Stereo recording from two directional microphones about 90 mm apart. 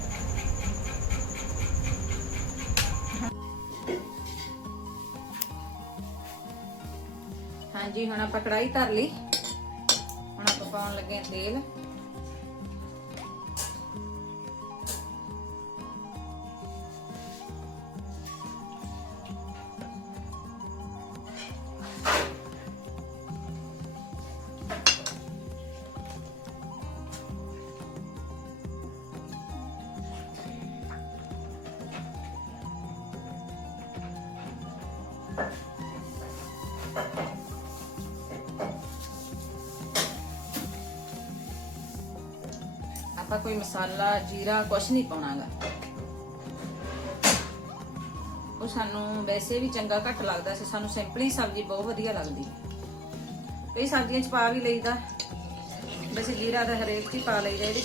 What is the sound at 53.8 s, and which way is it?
A woman's voice, 30° right (ahead or behind).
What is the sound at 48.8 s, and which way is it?
A woman's voice, 40° right (ahead or behind).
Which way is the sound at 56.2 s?
25° right (ahead or behind).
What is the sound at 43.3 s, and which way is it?
A woman's voice, 40° right (ahead or behind).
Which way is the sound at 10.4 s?
40° right (ahead or behind).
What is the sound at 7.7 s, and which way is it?
A woman's voice, 35° right (ahead or behind).